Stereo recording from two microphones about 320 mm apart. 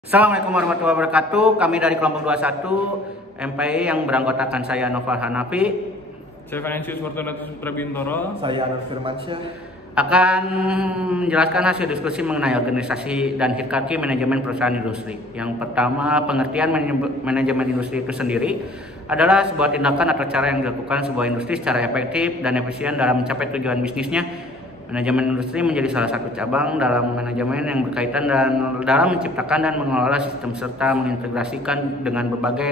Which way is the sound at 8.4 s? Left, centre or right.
Centre.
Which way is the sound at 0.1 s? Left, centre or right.
Centre.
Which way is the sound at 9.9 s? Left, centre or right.
Centre.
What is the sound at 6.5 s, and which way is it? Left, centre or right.
Mantra, centre.